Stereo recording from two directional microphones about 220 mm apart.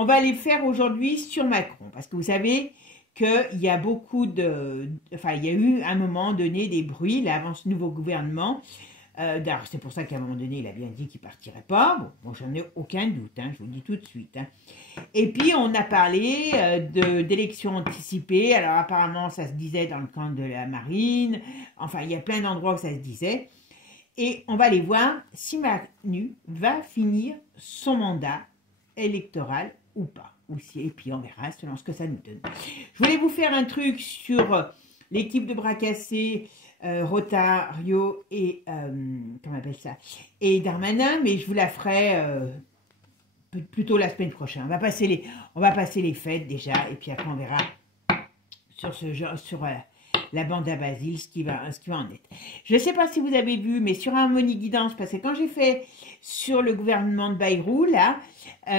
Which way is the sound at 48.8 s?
35° left (ahead or behind).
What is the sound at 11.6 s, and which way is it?
Speech, 35° left (ahead or behind).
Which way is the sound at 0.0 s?
35° left (ahead or behind).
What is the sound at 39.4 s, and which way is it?
Speech, 35° left (ahead or behind).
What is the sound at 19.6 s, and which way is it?
Speech, 40° left (ahead or behind).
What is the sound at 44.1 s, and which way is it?
Speech, 40° left (ahead or behind).